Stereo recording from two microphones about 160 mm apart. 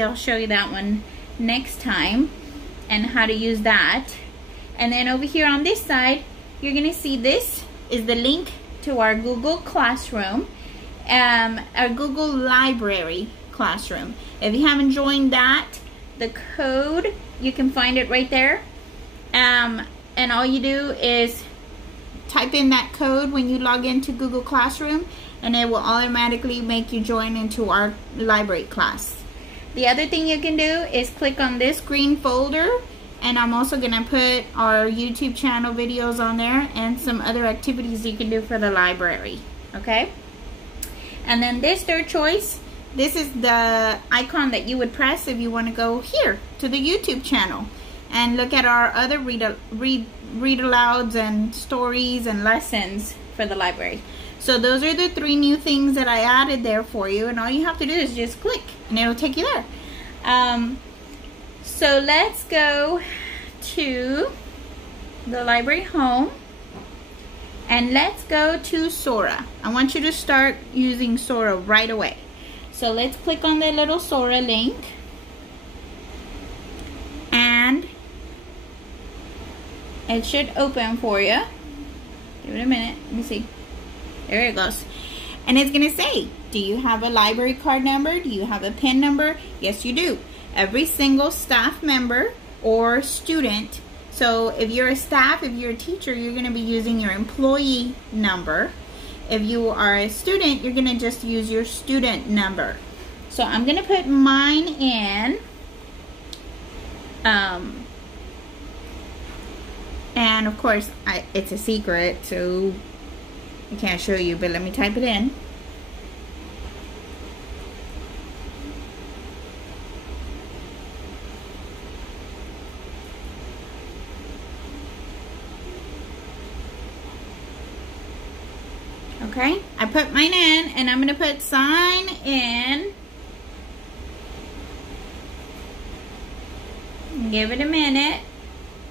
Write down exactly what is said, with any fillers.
I'll show you that one next time and how to use that. And then over here on this side, you're gonna see this is the link to our Google Classroom, um, our Google Library Classroom. If you haven't joined that, the code, you can find it right there. Um, and all you do is type in that code when you log into Google Classroom, and it will automatically make you join into our library class. The other thing you can do is click on this green folder, and I'm also gonna put our YouTube channel videos on there and some other activities you can do for the library, okay? And then this third choice, this is the icon that you would press if you wanna go here to the YouTube channel and look at our other read, read, read alouds and stories and lessons for the library. So those are the three new things that I added there for you, and all you have to do is just click and it'll take you there. Um, so let's go to the library home and let's go to Sora. I want you to start using Sora right away. So let's click on the little Sora link, and it should open for you. Give it a minute. Let me see. There it goes. And it's going to say, do you have a library card number? Do you have a PIN number? Yes, you do. Every single staff member or student. So if you're a staff, if you're a teacher, you're going to be using your employee number. If you are a student, you're going to just use your student number. So I'm going to put mine in. Um, and of course, I, it's a secret, so I can't show you, but let me type it in. Okay, I put mine in, and I'm gonna put sign in. Give it a minute.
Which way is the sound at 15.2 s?
35° left (ahead or behind).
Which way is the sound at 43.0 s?
25° left (ahead or behind).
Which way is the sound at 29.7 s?
5° left (ahead or behind).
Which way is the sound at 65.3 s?
10° left (ahead or behind).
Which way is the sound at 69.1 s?
25° left (ahead or behind).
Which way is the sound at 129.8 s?
30° left (ahead or behind).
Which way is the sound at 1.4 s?
10° left (ahead or behind).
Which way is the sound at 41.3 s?
10° left (ahead or behind).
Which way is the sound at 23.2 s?
30° left (ahead or behind).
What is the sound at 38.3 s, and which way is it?
A woman's voice, 10° left (ahead or behind).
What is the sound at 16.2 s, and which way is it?
A woman's voice, 10° left (ahead or behind).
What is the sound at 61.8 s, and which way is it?
A woman's voice, 10° left (ahead or behind).